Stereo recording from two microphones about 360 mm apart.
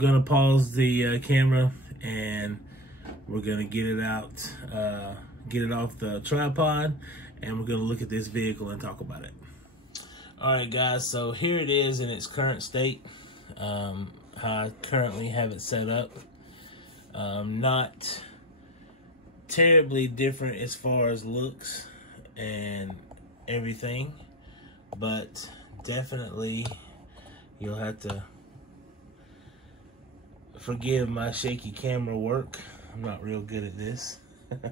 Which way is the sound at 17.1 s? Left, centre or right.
Centre.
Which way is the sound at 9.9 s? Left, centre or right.
Centre.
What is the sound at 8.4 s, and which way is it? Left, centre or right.
Speech, centre.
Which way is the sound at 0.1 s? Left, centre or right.
Centre.